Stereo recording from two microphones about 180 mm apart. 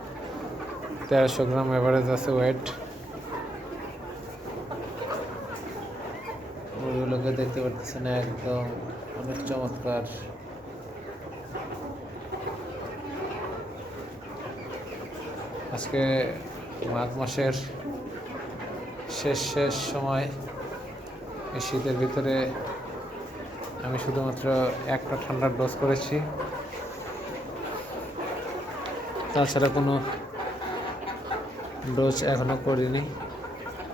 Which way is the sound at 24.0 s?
10° left (ahead or behind).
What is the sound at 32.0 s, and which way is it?
Speech, 20° left (ahead or behind).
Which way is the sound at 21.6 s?
Centre (ahead or behind).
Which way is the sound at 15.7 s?
5° left (ahead or behind).